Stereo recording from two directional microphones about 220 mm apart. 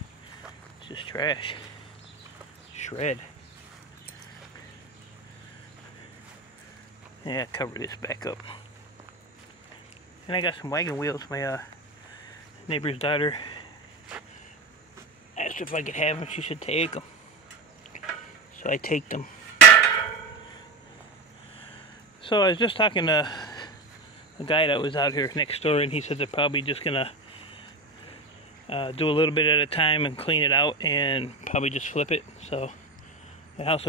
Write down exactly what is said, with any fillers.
It's just trash. Shred. Yeah, cover this back up. And I got some wagon wheels. My uh, neighbor's daughter asked if I could have them. She should take them. So I take them. So I was just talking to a guy that was out here next door, and he said they're probably just gonna uh, do a little bit at a time and clean it out and probably just flip it. So the house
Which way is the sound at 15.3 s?
35° left (ahead or behind).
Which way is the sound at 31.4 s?
30° left (ahead or behind).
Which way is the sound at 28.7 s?
25° left (ahead or behind).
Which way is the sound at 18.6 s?
35° left (ahead or behind).